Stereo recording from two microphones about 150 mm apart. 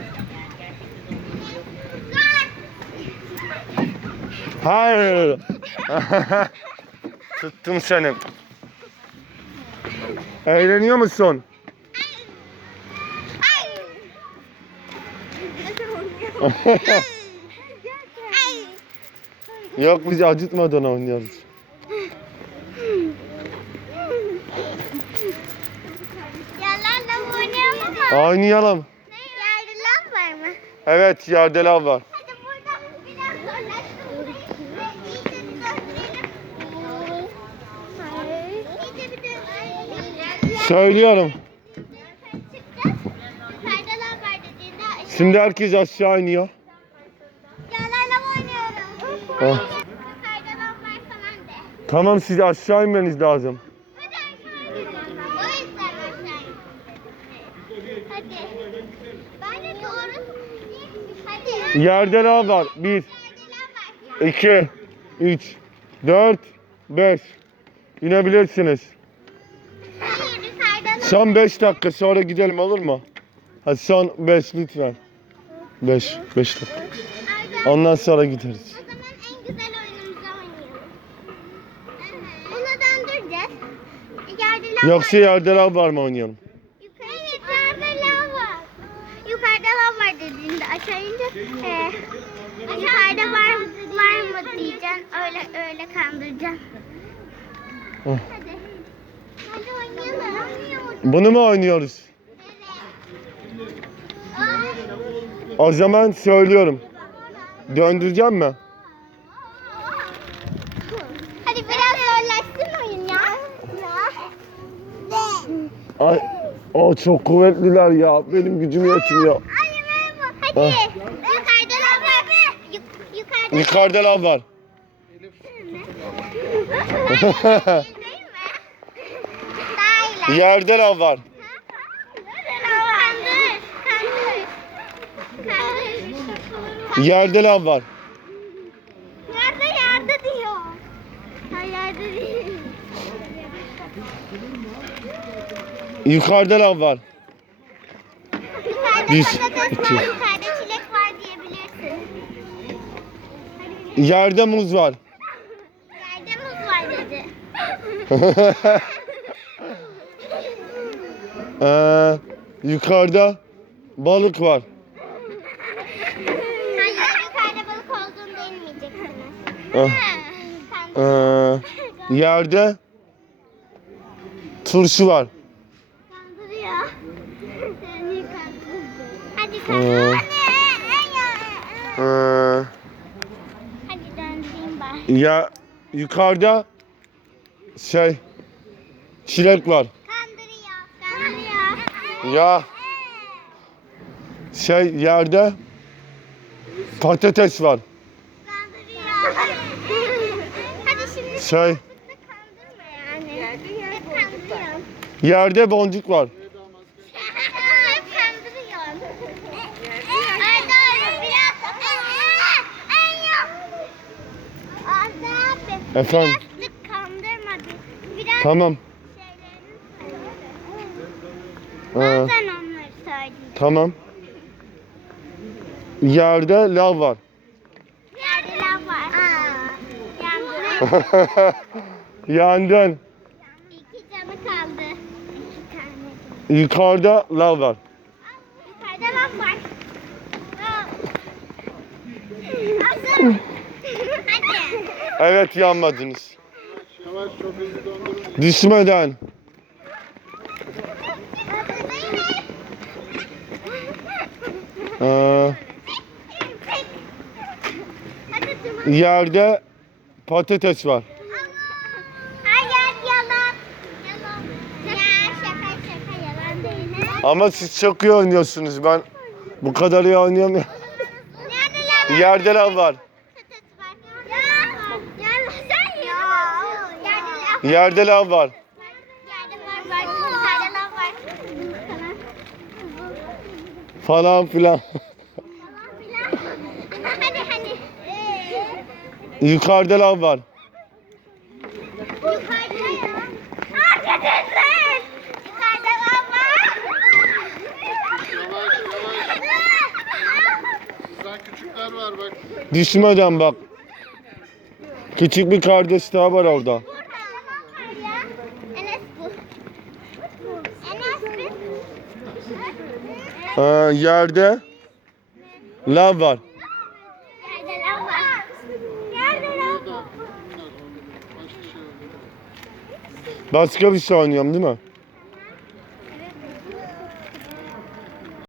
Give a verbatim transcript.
Hayır. Tuttum seni. Eğleniyor musun? Yok, bizi acıtmadan oynuyoruz. Yalanla oynayalım mı? Oynayalım. Yerde lav var mı? Evet, yerde lav var. Hadi burada biraz zorlaştıralım. İyice bir döndürelim. İyice bir döndürelim. Söylüyorum. Yukarıda lav var dediğinde aşağı. Şimdi herkes aşağı iniyor. Yalanla oynuyoruz. Oh. Yukarıda lav var falan de. Tamam, siz aşağı inmeniz lazım. Yerde lav var. Bir, iki, üç, dört, beş. İnebilirsiniz. Son beş dakika sonra gidelim, olur mu? Hadi son beş lütfen. Beş, beş dakika. Ondan sonra gideriz. O zaman en güzel oyunumuzu oynayalım. Bunu döndüreceğiz. Yerde lav Yoksa var. Yerde lav var mı oynayalım? Yukarıda lav var dediğinde aşağı ince e, yukarıda var, var mı diyeceksin, öyle öyle kandıracaksın. Oh. Hadi. Hadi oynayalım. Bunu mu oynuyoruz? Evet. O zaman söylüyorum. Döndüreceğim mi? Hadi biraz zorlaşsın oyun ya. Ay. Aa, çok kuvvetliler ya. Benim gücüm yetmiyor. Hadi. Ah. Yukarıda lav var. Yukarıda, Yukarıda lav var. Yerde lav var. Kandır. Kandır. Kandır. Yerde lav var. Yerde yerde diyor. Hayır, yerde değil. Yukarıda lav var. Yukarıda Bir, patates iki. var, yukarıda çilek var diyebilirsin. Yerde muz var. Yerde muz var dedi. ee, yukarıda balık var. Hayır, yukarıda balık olduğunu da bilmeyeceksiniz. Ee, yerde Turşu var. Kandırıyor. Seni kandırdı. Hadi kandırıyor. Ee, ee, Hadi döndüreyim ben. Ya yukarıda şey çilek var. Kandırıyor. Kandırıyor. Ya şey yerde patates var. Kandırıyor. Hadi şimdi şey yani. Yerde, kandırıyor. Yerde boncuk var. Hep kandırıyor. Arda biraz Arda abi. Efendim? Birazcık kandırmadı. Biraz tamam. Bazen onları söyleyeceğim. Tamam. Yerde lav var. Yerde lav var. Aa. Yandın. İki canı kaldı. İki tane. Yukarıda lav var. Yukarıda lav var. Hazır. Hadi. Evet, yanmadınız. Yavaş, çok hızlı dondurun. Düşmeden. Ee, yerde patates var. Hayır, yalan. Yalan. Ya şaka şaka yalan değil. Ama siz çok iyi oynuyorsunuz. Ben bu kadar iyi oynayamıyorum. Yerde lav var. Yerde lav var. Falan filan. Hadi hadi. Yukarıda lav var. Yukarıda ya. Arkadaşlar. Yukarıda lav var. Yavaş yavaş. Sizden küçükler var bak. Düşmeden bak. Küçük bir kardeş daha var orada. Ee, yerde lav var. Yerde lav var. Yerde lav var. Başka bir şey oynuyorum değil mi?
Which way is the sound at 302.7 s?
70° left (ahead or behind).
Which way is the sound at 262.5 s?
5° right (ahead or behind).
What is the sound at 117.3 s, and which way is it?
A man's voice, 90° left.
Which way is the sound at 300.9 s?
45° right (ahead or behind).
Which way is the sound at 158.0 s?
70° left (ahead or behind).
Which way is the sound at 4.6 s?
55° left (ahead or behind).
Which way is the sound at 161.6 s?
70° left (ahead or behind).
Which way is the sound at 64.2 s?
85° left.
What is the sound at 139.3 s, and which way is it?
Children playing, 25° left (ahead or behind).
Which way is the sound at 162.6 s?
65° left (ahead or behind).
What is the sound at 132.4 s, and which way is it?
Children playing, centre (ahead or behind).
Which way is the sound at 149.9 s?
5° right (ahead or behind).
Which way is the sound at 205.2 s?
70° left (ahead or behind).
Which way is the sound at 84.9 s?
80° left.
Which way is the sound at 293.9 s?
Centre (ahead or behind).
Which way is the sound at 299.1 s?
5° left (ahead or behind).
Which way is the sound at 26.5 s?
5° left (ahead or behind).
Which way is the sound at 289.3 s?
65° left (ahead or behind).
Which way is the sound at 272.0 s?
60° left (ahead or behind).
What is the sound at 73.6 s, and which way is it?
A man's voice, 70° left (ahead or behind).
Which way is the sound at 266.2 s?
10° left (ahead or behind).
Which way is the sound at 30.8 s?
70° left (ahead or behind).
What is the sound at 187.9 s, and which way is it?
Speech, 60° left (ahead or behind).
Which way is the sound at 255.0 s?
75° left (ahead or behind).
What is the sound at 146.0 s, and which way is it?
Speech, 80° left.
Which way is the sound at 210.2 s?
5° left (ahead or behind).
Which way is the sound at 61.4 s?
70° left (ahead or behind).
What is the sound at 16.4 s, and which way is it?
A man's voice, 65° left (ahead or behind).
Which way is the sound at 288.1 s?
15° left (ahead or behind).